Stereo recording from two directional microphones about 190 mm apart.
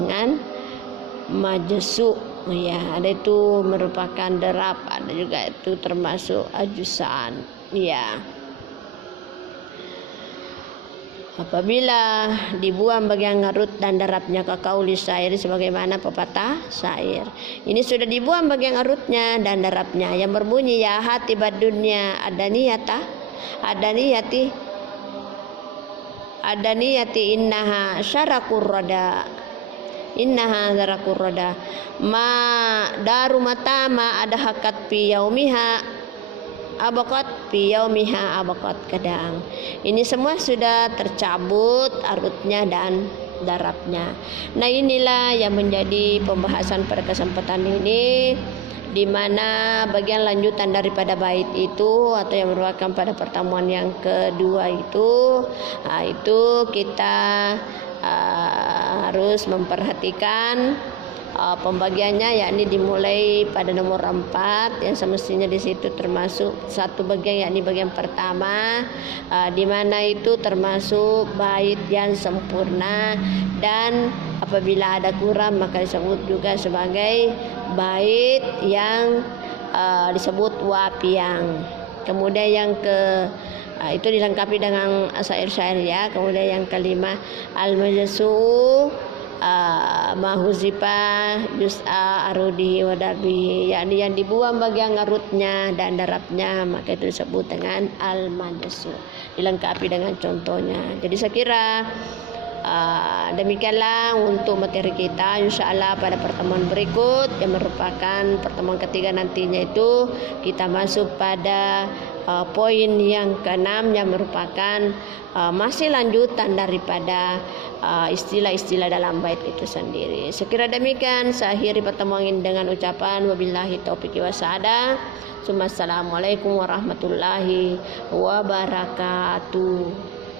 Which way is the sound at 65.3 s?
40° right (ahead or behind).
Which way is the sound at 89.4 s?
45° right (ahead or behind).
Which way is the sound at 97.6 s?
40° right (ahead or behind).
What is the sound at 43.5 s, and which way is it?
A woman's voice, 45° right (ahead or behind).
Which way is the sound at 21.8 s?
45° right (ahead or behind).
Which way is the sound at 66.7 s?
40° right (ahead or behind).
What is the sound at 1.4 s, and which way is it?
A woman's voice, 40° right (ahead or behind).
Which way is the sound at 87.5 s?
45° right (ahead or behind).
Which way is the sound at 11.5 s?
40° right (ahead or behind).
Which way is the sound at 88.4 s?
40° right (ahead or behind).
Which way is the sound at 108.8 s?
45° right (ahead or behind).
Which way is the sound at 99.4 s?
35° right (ahead or behind).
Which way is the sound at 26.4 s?
45° right (ahead or behind).